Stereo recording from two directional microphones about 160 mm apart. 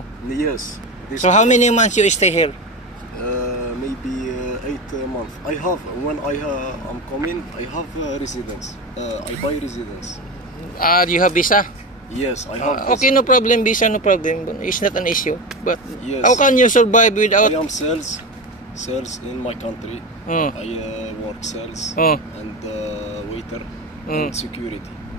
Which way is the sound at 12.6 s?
55° left (ahead or behind).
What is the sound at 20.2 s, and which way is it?
Speech, 55° left (ahead or behind).